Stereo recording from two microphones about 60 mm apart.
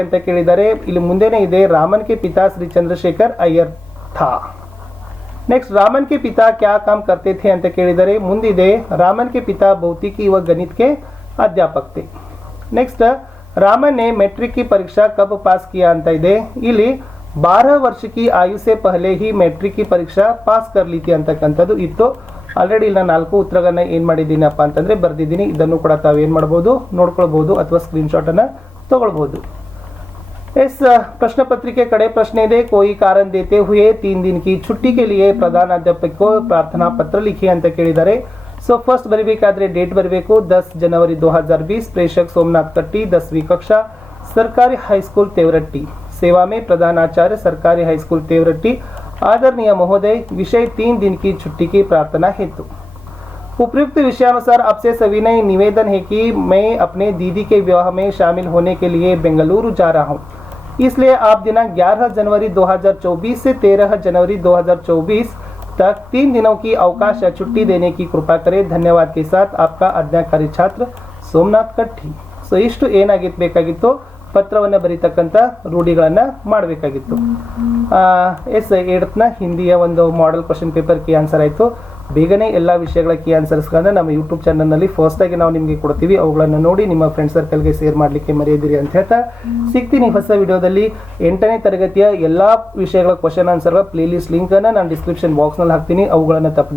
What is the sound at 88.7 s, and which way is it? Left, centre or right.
A woman's voice, centre.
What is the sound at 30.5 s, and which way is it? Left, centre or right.
Speech, centre.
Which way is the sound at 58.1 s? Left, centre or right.
Centre.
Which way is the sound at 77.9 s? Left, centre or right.
Centre.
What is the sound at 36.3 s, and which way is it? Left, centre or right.
Speech, centre.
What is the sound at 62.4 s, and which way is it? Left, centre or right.
Speech, centre.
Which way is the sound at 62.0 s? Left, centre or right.
Right.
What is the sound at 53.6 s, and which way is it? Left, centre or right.
Speech, centre.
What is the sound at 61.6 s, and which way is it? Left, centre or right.
Speech, centre.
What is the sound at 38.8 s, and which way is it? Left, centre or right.
Speech, centre.